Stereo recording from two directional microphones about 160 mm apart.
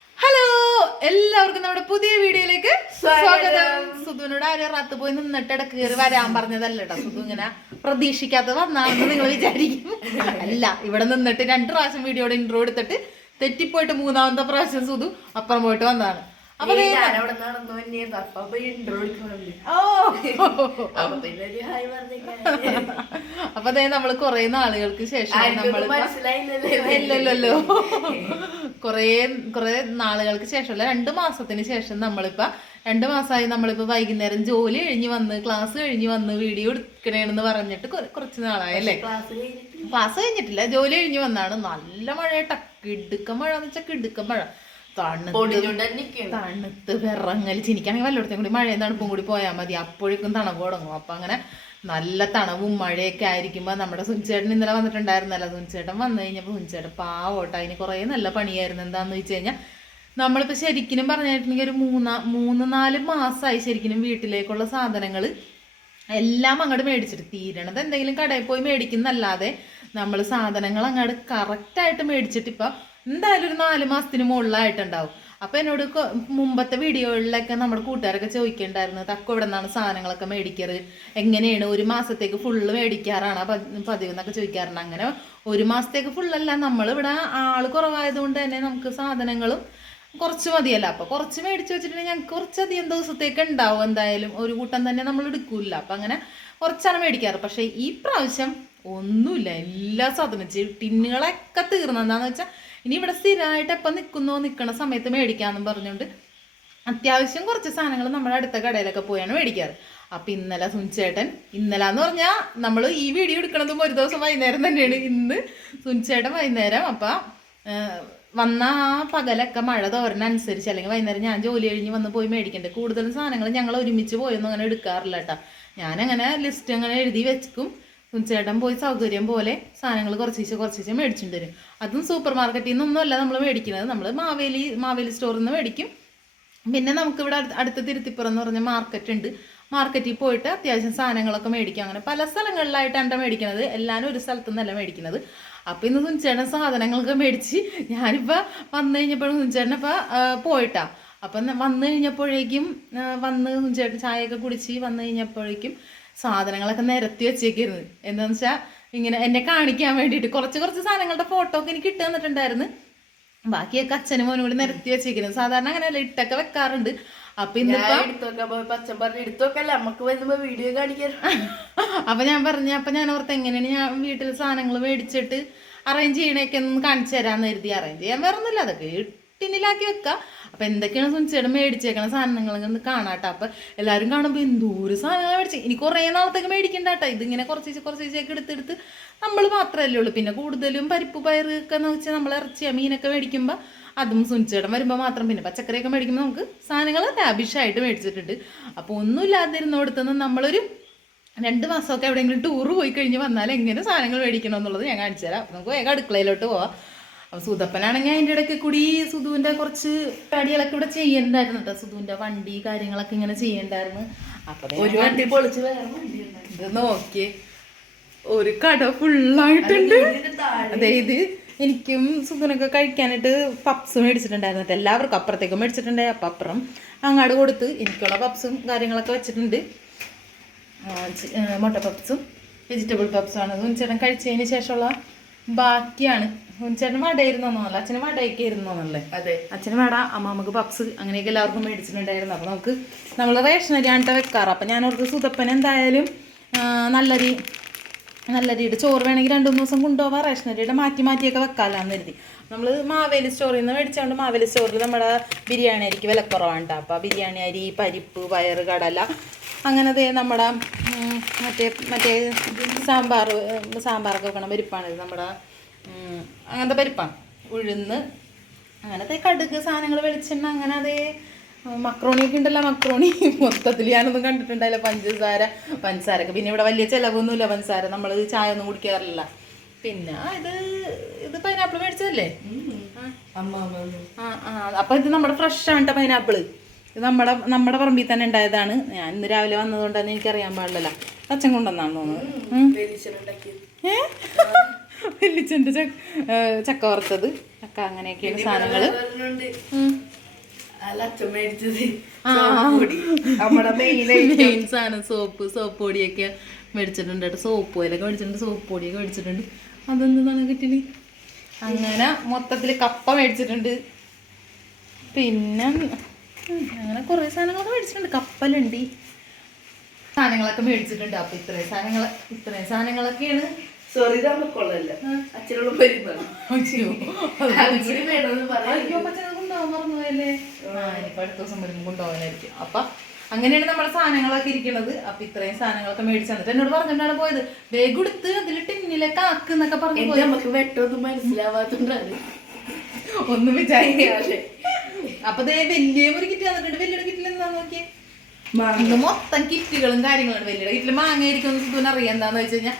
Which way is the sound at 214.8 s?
70° right (ahead or behind).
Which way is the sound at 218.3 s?
10° right (ahead or behind).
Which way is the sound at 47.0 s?
5° right (ahead or behind).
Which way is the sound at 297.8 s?
5° right (ahead or behind).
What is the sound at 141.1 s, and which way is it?
A woman's voice, 5° right (ahead or behind).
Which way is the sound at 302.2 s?
25° right (ahead or behind).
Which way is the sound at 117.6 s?
5° right (ahead or behind).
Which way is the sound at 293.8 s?
20° right (ahead or behind).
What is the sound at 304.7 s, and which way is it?
A woman's voice, centre (ahead or behind).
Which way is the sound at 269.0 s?
10° right (ahead or behind).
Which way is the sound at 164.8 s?
5° right (ahead or behind).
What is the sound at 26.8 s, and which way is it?
Speech, 5° right (ahead or behind).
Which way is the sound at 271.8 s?
20° right (ahead or behind).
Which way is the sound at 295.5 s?
15° right (ahead or behind).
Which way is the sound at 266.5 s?
5° right (ahead or behind).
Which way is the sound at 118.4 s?
5° right (ahead or behind).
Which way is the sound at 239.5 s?
10° right (ahead or behind).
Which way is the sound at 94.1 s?
5° right (ahead or behind).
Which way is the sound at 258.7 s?
15° right (ahead or behind).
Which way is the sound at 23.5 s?
5° right (ahead or behind).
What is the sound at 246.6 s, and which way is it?
A woman's voice, 25° right (ahead or behind).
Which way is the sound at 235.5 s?
20° right (ahead or behind).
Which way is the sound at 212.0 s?
5° right (ahead or behind).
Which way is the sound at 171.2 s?
5° right (ahead or behind).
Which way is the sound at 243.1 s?
20° right (ahead or behind).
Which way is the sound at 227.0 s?
15° right (ahead or behind).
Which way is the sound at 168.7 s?
30° right (ahead or behind).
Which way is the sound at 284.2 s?
5° right (ahead or behind).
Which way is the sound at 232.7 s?
10° right (ahead or behind).